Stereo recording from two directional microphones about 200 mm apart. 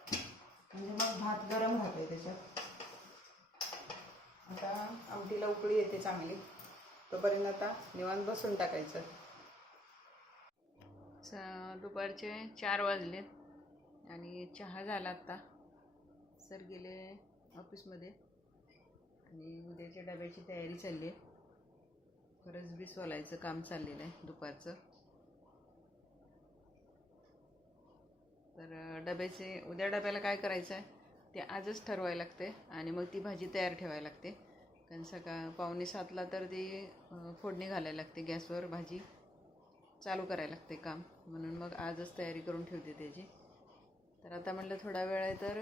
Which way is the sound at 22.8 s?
10° left (ahead or behind).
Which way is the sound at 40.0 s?
Centre (ahead or behind).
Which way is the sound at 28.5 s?
Centre (ahead or behind).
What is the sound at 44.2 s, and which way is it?
Speech, 5° left (ahead or behind).